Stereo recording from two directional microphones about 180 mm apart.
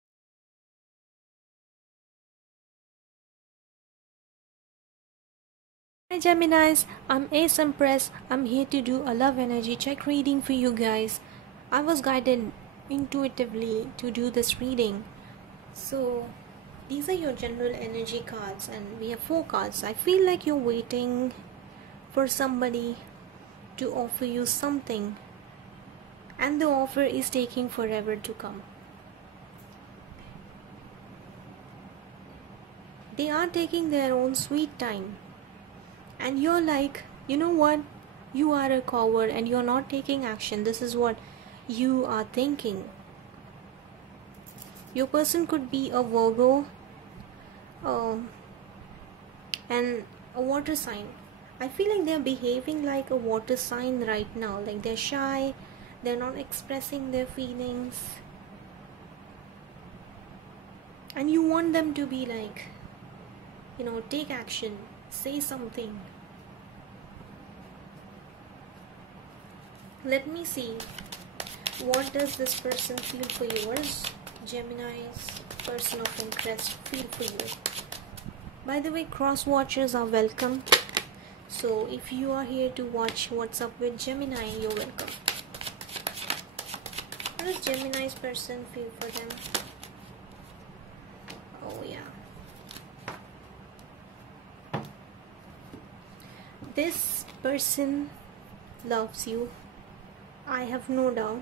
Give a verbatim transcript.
Hi Geminis, I'm Ace Empress. I'm here to do a love energy check reading for you guys. I was guided intuitively to do this reading. So these are your general energy cards and we have four cards. I feel like you're waiting for somebody to offer you something and the offer is taking forever to come. They are taking their own sweet time. And you're like, you know what, you are a coward and you're not taking action. This is what you are thinking. Your person could be a Virgo uh, and a water sign. I feel like they're behaving like a water sign right now. Like they're shy, they're not expressing their feelings. And you want them to be like, you know, take action. Say something. Let me see. What does this person feel for you? What is Gemini's person of interest feel for you? By the way, cross watchers are welcome. So if you are here to watch What's Up with Gemini, you're welcome. What does Gemini's person feel for them? Oh yeah. This person loves you, I have no doubt.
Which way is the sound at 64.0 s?
55° right (ahead or behind).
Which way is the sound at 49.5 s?
55° right (ahead or behind).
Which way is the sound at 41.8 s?
55° right (ahead or behind).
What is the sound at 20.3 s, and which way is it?
A woman's voice, 55° right (ahead or behind).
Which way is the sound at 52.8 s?
55° right (ahead or behind).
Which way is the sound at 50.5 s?
60° right (ahead or behind).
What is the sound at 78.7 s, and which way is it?
Speech, 60° right (ahead or behind).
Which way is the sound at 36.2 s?
60° right (ahead or behind).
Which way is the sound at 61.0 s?
55° right (ahead or behind).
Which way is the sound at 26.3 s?
55° right (ahead or behind).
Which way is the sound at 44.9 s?
55° right (ahead or behind).